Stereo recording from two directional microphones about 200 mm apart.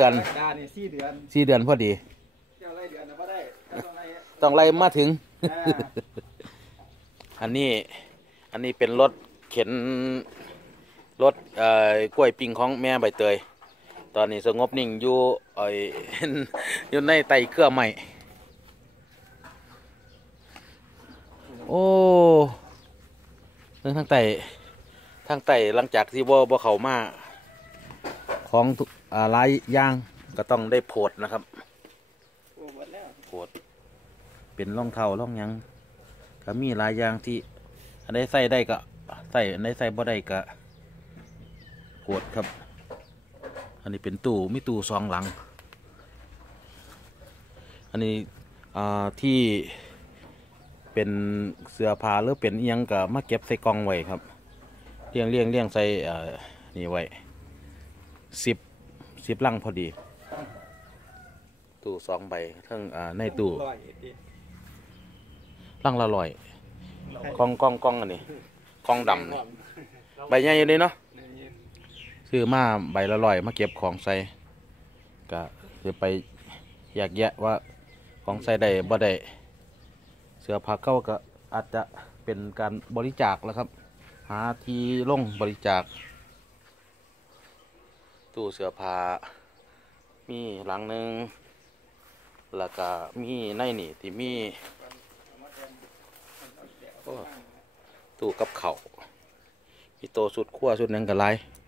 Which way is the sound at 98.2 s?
5° right (ahead or behind).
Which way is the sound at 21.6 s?
Centre (ahead or behind).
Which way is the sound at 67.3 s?
10° right (ahead or behind).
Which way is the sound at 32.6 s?
35° right (ahead or behind).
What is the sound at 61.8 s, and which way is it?
Speech, 15° left (ahead or behind).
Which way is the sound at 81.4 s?
10° right (ahead or behind).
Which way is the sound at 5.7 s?
15° right (ahead or behind).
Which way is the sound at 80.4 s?
5° right (ahead or behind).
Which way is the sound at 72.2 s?
Centre (ahead or behind).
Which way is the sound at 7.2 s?
Centre (ahead or behind).